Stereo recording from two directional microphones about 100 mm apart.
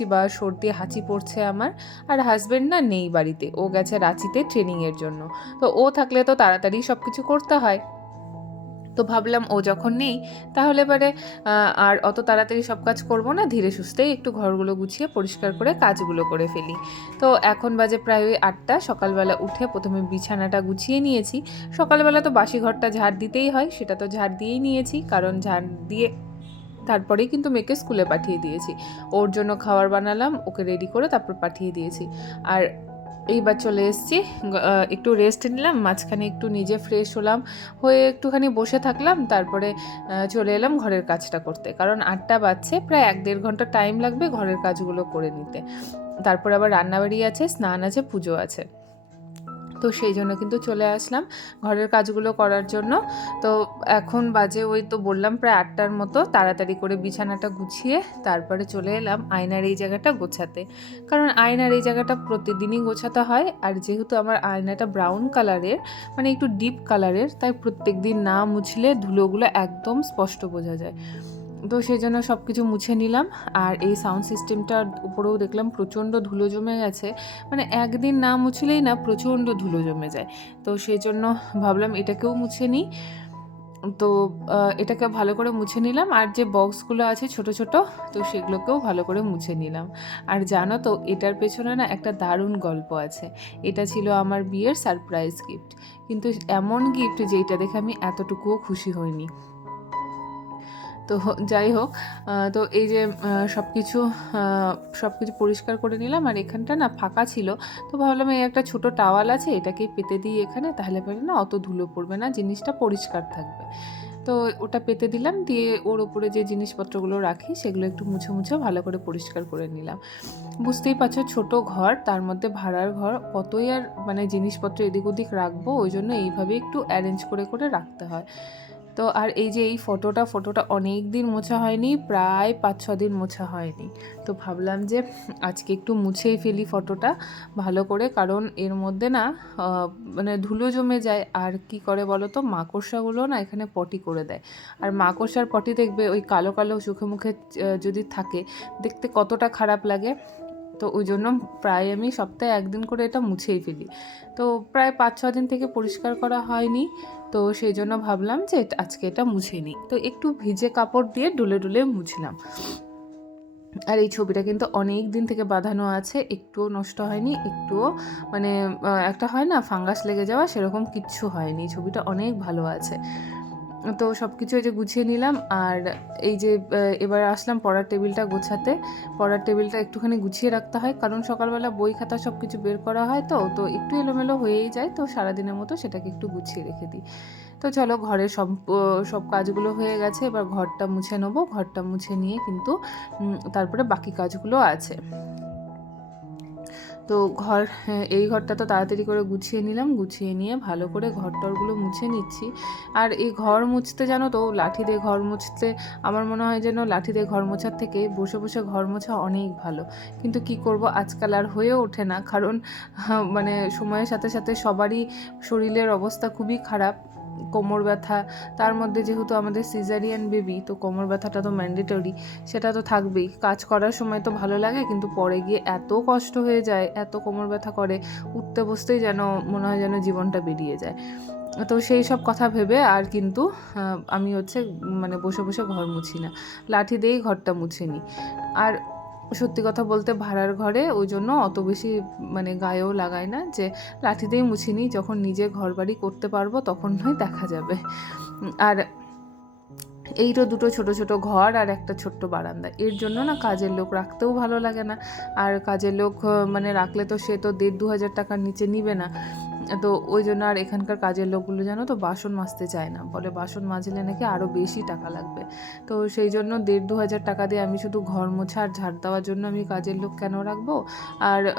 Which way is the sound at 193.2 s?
20° left (ahead or behind).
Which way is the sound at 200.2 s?
45° left (ahead or behind).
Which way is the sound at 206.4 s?
35° left (ahead or behind).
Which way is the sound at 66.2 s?
45° left (ahead or behind).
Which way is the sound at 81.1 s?
50° left (ahead or behind).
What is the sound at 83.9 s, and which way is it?
Speech, 55° left (ahead or behind).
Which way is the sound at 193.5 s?
40° left (ahead or behind).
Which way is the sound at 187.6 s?
35° left (ahead or behind).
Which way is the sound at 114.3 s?
45° left (ahead or behind).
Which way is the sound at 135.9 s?
45° left (ahead or behind).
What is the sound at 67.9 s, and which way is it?
Speech, 45° left (ahead or behind).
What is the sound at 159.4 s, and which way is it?
Speech, 70° left (ahead or behind).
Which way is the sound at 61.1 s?
50° left (ahead or behind).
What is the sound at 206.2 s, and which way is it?
Speech, 25° left (ahead or behind).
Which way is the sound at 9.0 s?
45° left (ahead or behind).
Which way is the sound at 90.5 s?
60° left (ahead or behind).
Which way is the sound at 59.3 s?
85° left.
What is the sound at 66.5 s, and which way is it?
A woman's voice, 60° left (ahead or behind).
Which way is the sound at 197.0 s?
30° left (ahead or behind).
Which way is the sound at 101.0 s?
45° left (ahead or behind).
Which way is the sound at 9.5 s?
55° left (ahead or behind).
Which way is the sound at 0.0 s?
45° left (ahead or behind).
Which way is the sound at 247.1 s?
35° left (ahead or behind).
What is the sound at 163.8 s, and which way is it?
Speech, 40° left (ahead or behind).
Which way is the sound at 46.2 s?
50° left (ahead or behind).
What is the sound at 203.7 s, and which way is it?
Speech, 40° left (ahead or behind).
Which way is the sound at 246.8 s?
20° left (ahead or behind).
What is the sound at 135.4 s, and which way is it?
Speech, 45° left (ahead or behind).